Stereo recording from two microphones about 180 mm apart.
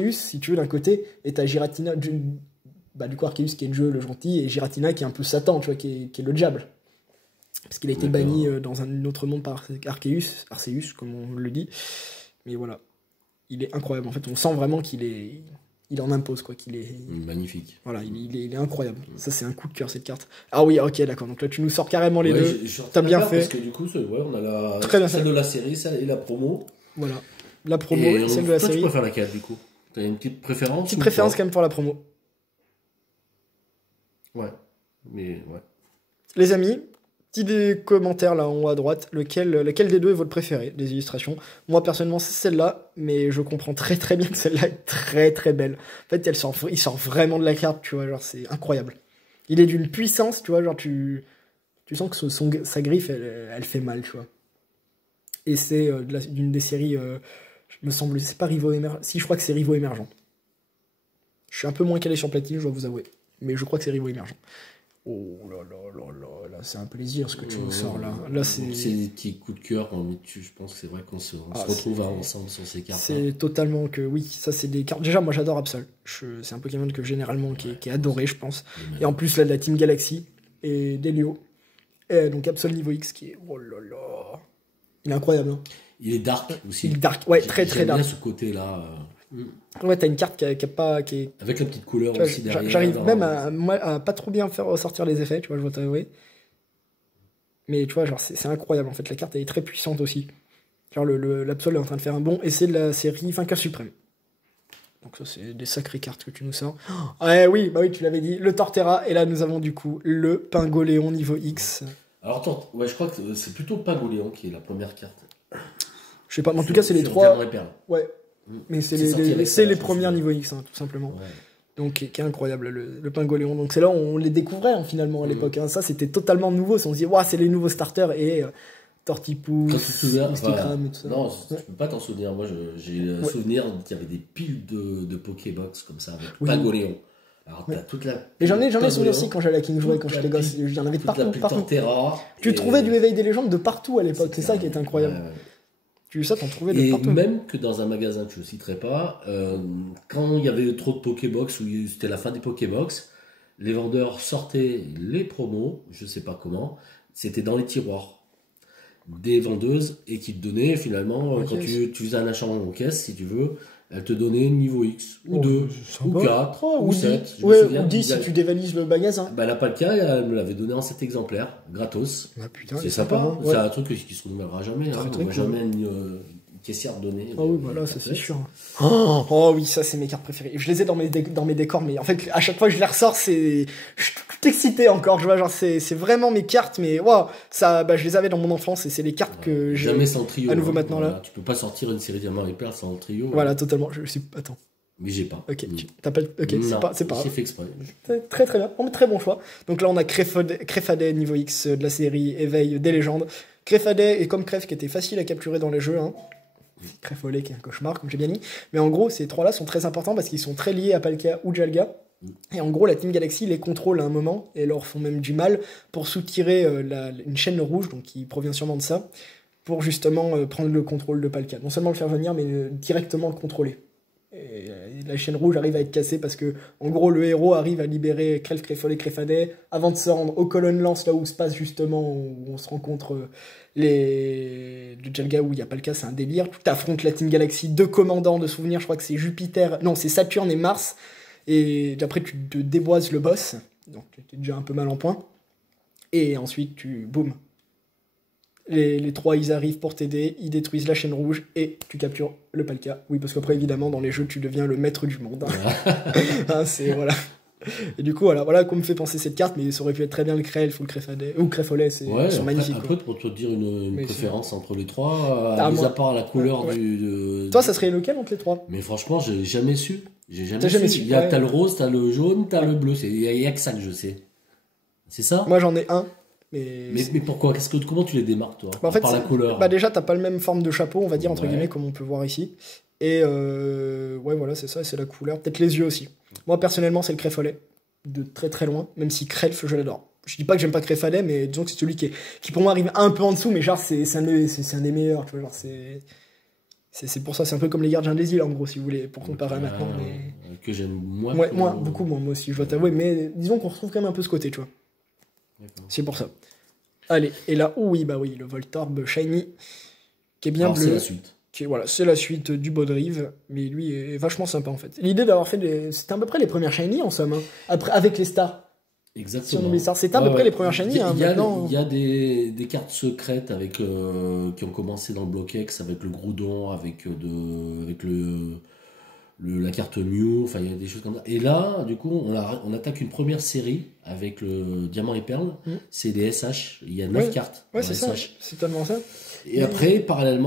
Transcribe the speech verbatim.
si tu veux, d'un côté, et t'as Giratina, du, bah, du coup Arceus qui est le jeu, le gentil, et Giratina qui est un peu Satan, tu vois, qui est, qui est le diable. Parce qu'il a été banni euh, dans un autre monde par Arceus, Arceus, comme on le dit. Mais voilà, il est incroyable. En fait, on sent vraiment qu'il est... il en impose, quoi, qu'il est... Magnifique. Voilà, il, il, est, il est incroyable. Ouais. Ça, c'est un coup de cœur, cette carte. Ah oui, ok, d'accord. Donc là, tu nous sors carrément les ouais, deux. T'as bien fait. Parce que du coup, ouais, on a la... Très bien celle fait. de la série, celle et la promo. Voilà. La promo, et celle de la toi, série. Tu préfères laquelle, du coup? T'as une petite préférence? Une petite préférence, quand même, pour la promo. Ouais. Mais, ouais. Les amis... Petit commentaire là en haut à droite, lequel, lequel des deux est votre préféré des illustrations? Moi personnellement c'est celle-là, mais je comprends très très bien que celle-là est très très belle. En fait elle sort, il sort vraiment de la carte, tu vois, genre c'est incroyable. Il est d'une puissance, tu vois, genre tu, tu sens que son, son, sa griffe elle, elle fait mal, tu vois. Et c'est euh, d'une des séries, euh, me semble, c'est pas Rivaux Émergents, si je crois que c'est Rivaux Émergents. Je suis un peu moins calé sur Platine, je dois vous avouer, mais je crois que c'est Rivaux Émergents. Oh là là là là, là c'est un plaisir ce que tu nous sors là. Là c'est des petits coups de cœur, je pense que c'est vrai qu'on se, on ah, se retrouve ensemble sur ces cartes. C'est totalement que oui, ça c'est des cartes. Déjà moi j'adore Absol, c'est un Pokémon que généralement qui est, qui est adoré je pense. Et en plus là de la Team Galaxy et d'Helio. Et donc Absol niveau X qui est oh là là. Il est incroyable. Hein. Il est dark aussi. Il est dark, ouais très très dark. Bien ce côté là. Euh... Ouais, t'as une carte qui a, qui a pas... Qui est... Avec la petite couleur vois, aussi derrière. J'arrive même à, à, à pas trop bien faire ressortir les effets, tu vois, je vois t'avouer. Mais tu vois, genre, c'est incroyable, en fait, la carte elle est très puissante aussi. Genre, l'Absol est en train de faire un bon essai de la série Vainqueur Suprême. Donc ça, c'est des sacrées cartes que tu nous sors. Oh, ouais, oui, bah oui, tu l'avais dit, le Torterra, et là, nous avons du coup le Pingoléon niveau X. Alors, ouais, je crois que c'est plutôt Pingoléon qui est la première carte. Je sais pas, mais en tout cas, c'est les trois... Ouais. Mais c'est les, les, les, les premières niveau X, hein, tout simplement. Ouais. Donc, qui est, qui est incroyable, le, le Pingoléon. Donc, c'est là où on les découvrait, hein, finalement, à l'époque. Mmh. Hein. Ça, c'était totalement nouveau. On se disait, waouh, c'est les nouveaux starters. Et euh, Tortipousse, Mysticram et tout ça. Non, ouais. Tu peux pas t'en souvenir. Moi, j'ai le ouais. souvenir qu'il y avait des piles de, de Pokébox comme ça, avec oui. Pingoléon. Alors, t'as ouais. toute la. Et j'en ai, j'en ai souvenir aussi quand j'allais à King Jouet, quand j'étais gosse. Il y en avait partout. partout. Tu et... trouvais du éveil des légendes de partout à l'époque. C'est ça qui est incroyable. Ouais, ouais. Tu ça, t'en trouvais de et partout. Et même que dans un magasin que je ne citerai pas, euh, quand il y avait trop de Pokébox, ou c'était la fin des Pokébox, les vendeurs sortaient les promos, je ne sais pas comment, c'était dans les tiroirs des vendeuses et qui te donnaient finalement, okay. quand tu, tu faisais un achat en caisse, si tu veux, elles te donnaient niveau X, ou oh, deux, ou quatre, oh, ou sept. Ouais, ou dix si tu dévalises le magasin. Bah, elle n'a pas le cas, elle me l'avait donné en sept exemplaires, gratos. Ah, c'est sympa, hein. ouais. C'est un truc qui se renouvellera jamais. Très, hein. très on va cool. jamais une, caissière de données. Oh oui, voilà, ça c'est sûr. Oh, oh oui, ça c'est mes cartes préférées. Je les ai dans mes, dans mes décors, mais en fait, à chaque fois que je les ressors, c'est... Je suis tout excité encore, je vois, genre, c'est vraiment mes cartes, mais waouh, ça, bah, je les avais dans mon enfance, et c'est les cartes ouais, que j'ai... Jamais sans trio. À nouveau hein, maintenant, voilà. là. Tu peux pas sortir une série Diamant et Perle sans trio. Voilà, hein. totalement, je suis... Attends. Mais j'ai pas. Ok, t'appelles. Ok, c'est pas, c'est pas. J'ai fait exprès. Très très bien. Très bon choix. Donc là, on a Créfadet niveau X de la série Éveil des légendes. Créfadet est comme Crève qui était facile à capturer dans les jeux. Hein. Créfolet qui est un cauchemar, comme j'ai bien dit. Mais en gros, ces trois-là sont très importants parce qu'ils sont très liés à Palkia ou Jalga. Et en gros, la Team Galaxy les contrôle à un moment et leur font même du mal pour soutirer euh, la, une chaîne rouge, donc qui provient sûrement de ça, pour justement euh, prendre le contrôle de Palkia. Non seulement le faire venir, mais euh, directement le contrôler. Et la chaîne rouge arrive à être cassée parce que, en gros, le héros arrive à libérer Crève, Créfolet, Créfadet avant de se rendre aux colonnes lance, là où se passe justement, où on se rencontre les... le Jalga, où il n'y a pas le cas, c'est un délire. Tu affrontes la Team Galaxy, deux commandants de souvenirs, je crois que c'est Jupiter, non, c'est Saturne et Mars, et après tu te déboises le boss, donc tu es déjà un peu mal en point, et ensuite tu, boum, Les, les trois, ils arrivent pour t'aider, ils détruisent la chaîne rouge et tu captures le Palkia. Oui, parce qu'après, évidemment, dans les jeux, tu deviens le maître du monde. Hein, c'est, voilà. Et du coup, voilà, voilà quoi me fait penser cette carte, mais ça aurait pu être très bien le Crelf ou le Créfadet, ou Créfolet, c'est ouais, sont magnifiques. Un peu pour te dire une, une préférence entre les trois, ah, mis moi... à part la couleur ouais. du... De... Toi, ça serait lequel entre les trois? Mais franchement, j'ai jamais su. J'ai jamais, jamais su. su. Il y a, ouais. T'as le rose, t'as le jaune, t'as ouais. le bleu. Il y, y a que ça que je sais. C'est ça? Moi, j'en ai un. Mais, mais, mais pourquoi que, comment tu les démarques, toi? Bah en fait, par la couleur. Bah déjà, t'as pas le même forme de chapeau, on va dire, entre ouais. guillemets, comme on peut voir ici. Et euh, ouais, voilà, c'est ça, c'est la couleur. Peut-être les yeux aussi. Moi, personnellement, c'est le Créfolet. De très très loin, même si Crelf, je l'adore. Je dis pas que j'aime pas Créfadet, mais disons que c'est celui qui, est, qui pour moi arrive un peu en dessous, mais genre, c'est un, un des meilleurs, tu vois, genre, c'est... C'est pour ça, c'est un peu comme les Gardiens des îles, en gros, si vous voulez, pour comparer à maintenant. Mais... Que j'aime moins. Ouais, moi, moins, beaucoup moins, moi aussi, je dois t'avouer, mais disons qu'on retrouve quand même un peu ce côté, tu vois. C'est pour ça. Allez, et là, oh oui, bah oui, le Voltorb Shiny, qui est bien Alors, bleu. C'est la suite. Qui est, voilà, c'est la suite du Baudrive, mais lui est vachement sympa en fait. L'idée d'avoir fait des... C'était à peu près les premières Shiny en somme, hein. Après, avec les stars. Exactement. Si c'était à ouais, peu près ouais. les premières Shiny. Il y a, hein, il y a, maintenant... il y a des, des cartes secrètes avec, euh, qui ont commencé dans le bloc X, avec le Groudon, avec, de, avec le, le, la carte Mew, enfin il y a des choses comme ça. Et là, du coup, on, a, on attaque une première série avec le Diamant et Perle, mmh. c'est des S H, il y a neuf ouais. cartes. Ouais, c'est ça, c'est tellement ça. Et mais... après, parallèlement,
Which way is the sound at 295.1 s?
15° left (ahead or behind).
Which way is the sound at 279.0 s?
55° left (ahead or behind).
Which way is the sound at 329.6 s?
55° left (ahead or behind).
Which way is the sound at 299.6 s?
55° left (ahead or behind).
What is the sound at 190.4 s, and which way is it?
Speech, centre (ahead or behind).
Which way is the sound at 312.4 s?
10° right (ahead or behind).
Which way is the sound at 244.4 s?
10° left (ahead or behind).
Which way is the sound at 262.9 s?
55° left (ahead or behind).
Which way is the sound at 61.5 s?
5° left (ahead or behind).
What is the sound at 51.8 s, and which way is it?
Speech, 15° left (ahead or behind).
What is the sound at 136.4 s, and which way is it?
Speech, 55° left (ahead or behind).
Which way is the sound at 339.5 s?
55° left (ahead or behind).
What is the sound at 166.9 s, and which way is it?
Speech, 55° left (ahead or behind).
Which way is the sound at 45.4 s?
10° left (ahead or behind).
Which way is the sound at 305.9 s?
5° right (ahead or behind).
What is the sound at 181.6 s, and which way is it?
Speech, 10° left (ahead or behind).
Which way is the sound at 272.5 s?
55° left (ahead or behind).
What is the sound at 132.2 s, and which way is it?
Speech, 55° left (ahead or behind).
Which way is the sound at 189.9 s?
55° left (ahead or behind).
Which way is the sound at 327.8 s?
55° left (ahead or behind).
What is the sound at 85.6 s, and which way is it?
Speech, 55° left (ahead or behind).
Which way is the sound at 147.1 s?
55° left (ahead or behind).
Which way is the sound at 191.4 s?
55° left (ahead or behind).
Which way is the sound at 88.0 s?
55° left (ahead or behind).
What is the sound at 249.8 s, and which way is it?
Speech, centre (ahead or behind).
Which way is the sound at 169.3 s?
55° left (ahead or behind).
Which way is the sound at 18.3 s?
10° right (ahead or behind).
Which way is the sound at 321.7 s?
55° left (ahead or behind).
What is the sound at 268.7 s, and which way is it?
Speech, 60° left (ahead or behind).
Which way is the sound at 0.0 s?
15° left (ahead or behind).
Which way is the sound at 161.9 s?
55° left (ahead or behind).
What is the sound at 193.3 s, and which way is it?
Speech, centre (ahead or behind).